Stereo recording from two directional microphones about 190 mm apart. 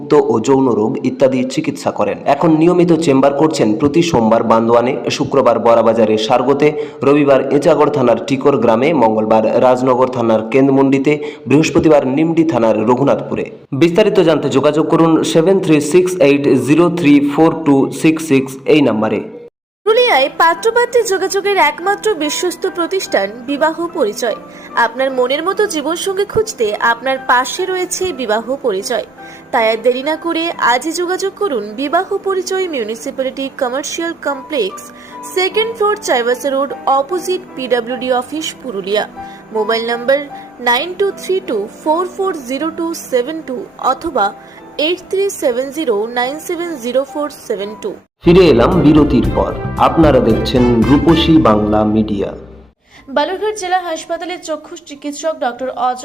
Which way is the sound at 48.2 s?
Centre (ahead or behind).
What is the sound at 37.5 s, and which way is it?
A woman's voice, 15° right (ahead or behind).